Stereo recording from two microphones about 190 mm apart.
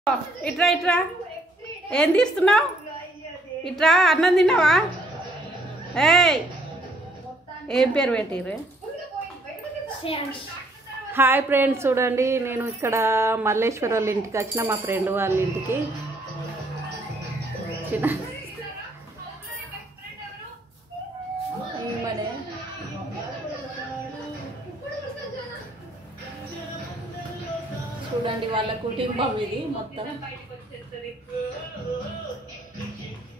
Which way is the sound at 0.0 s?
5° left (ahead or behind).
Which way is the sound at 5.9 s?
5° left (ahead or behind).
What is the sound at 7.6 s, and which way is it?
A woman's voice, 5° left (ahead or behind).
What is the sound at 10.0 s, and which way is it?
A woman's voice, 30° left (ahead or behind).